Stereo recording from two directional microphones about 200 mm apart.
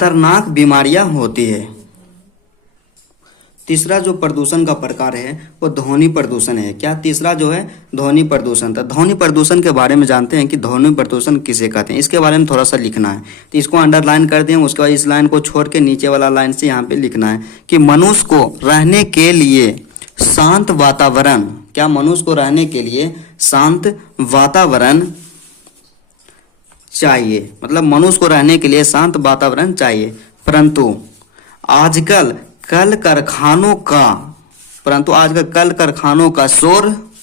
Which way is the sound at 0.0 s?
45° left (ahead or behind).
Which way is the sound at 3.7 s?
40° left (ahead or behind).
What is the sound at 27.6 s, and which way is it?
A man's voice, 50° left (ahead or behind).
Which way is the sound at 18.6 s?
50° left (ahead or behind).